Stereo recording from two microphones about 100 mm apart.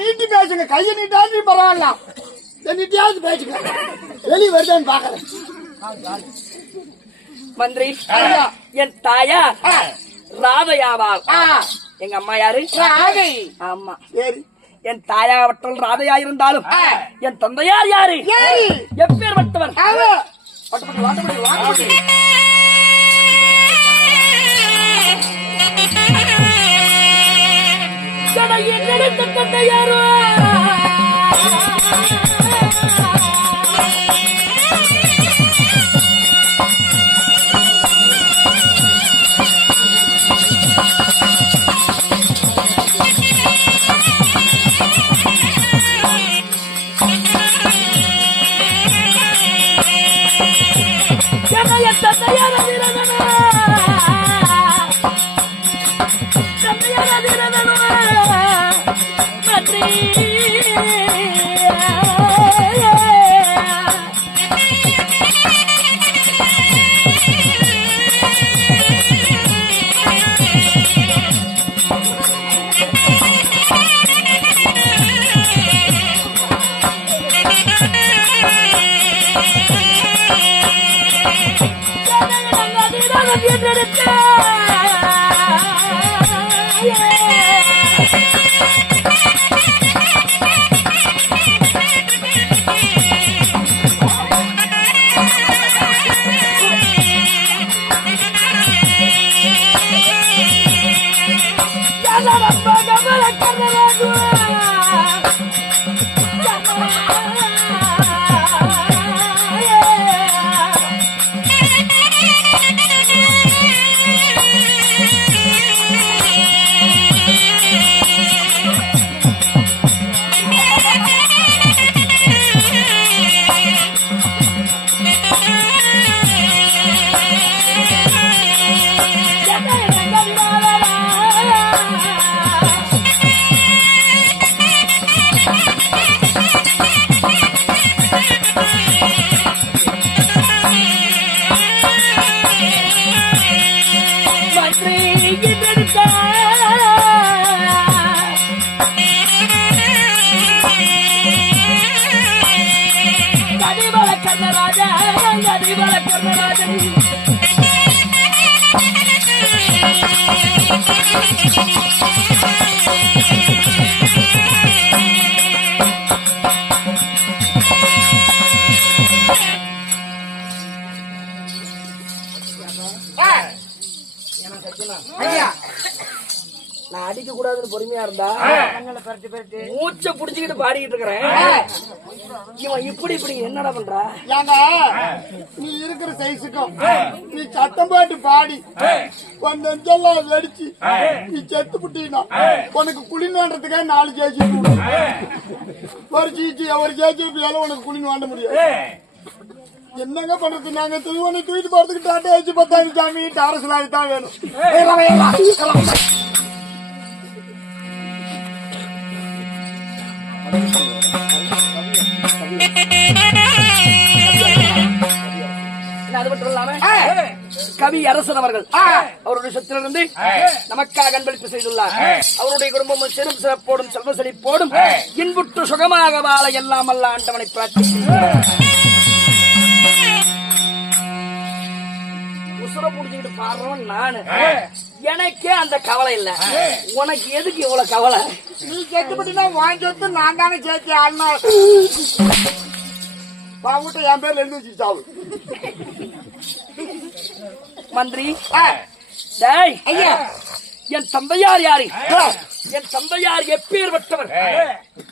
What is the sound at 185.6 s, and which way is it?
A woman's voice, 55° left (ahead or behind).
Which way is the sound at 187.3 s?
55° left (ahead or behind).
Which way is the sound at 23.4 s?
15° left (ahead or behind).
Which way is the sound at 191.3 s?
55° left (ahead or behind).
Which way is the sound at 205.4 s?
40° left (ahead or behind).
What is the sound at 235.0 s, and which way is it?
A man's voice, 25° left (ahead or behind).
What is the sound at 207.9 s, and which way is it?
Music, 5° left (ahead or behind).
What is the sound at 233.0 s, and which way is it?
Speech, 15° left (ahead or behind).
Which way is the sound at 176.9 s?
30° right (ahead or behind).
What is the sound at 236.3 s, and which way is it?
Speech, centre (ahead or behind).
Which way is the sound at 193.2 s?
55° left (ahead or behind).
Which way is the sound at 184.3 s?
55° left (ahead or behind).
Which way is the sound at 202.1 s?
35° left (ahead or behind).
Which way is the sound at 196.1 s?
55° left (ahead or behind).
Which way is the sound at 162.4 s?
15° left (ahead or behind).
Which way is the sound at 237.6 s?
35° right (ahead or behind).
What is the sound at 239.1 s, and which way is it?
Speech, 30° left (ahead or behind).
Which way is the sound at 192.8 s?
35° left (ahead or behind).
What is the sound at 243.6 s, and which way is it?
Speech, 30° left (ahead or behind).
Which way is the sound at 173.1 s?
60° right (ahead or behind).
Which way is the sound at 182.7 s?
25° right (ahead or behind).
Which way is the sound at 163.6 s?
5° left (ahead or behind).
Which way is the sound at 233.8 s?
15° left (ahead or behind).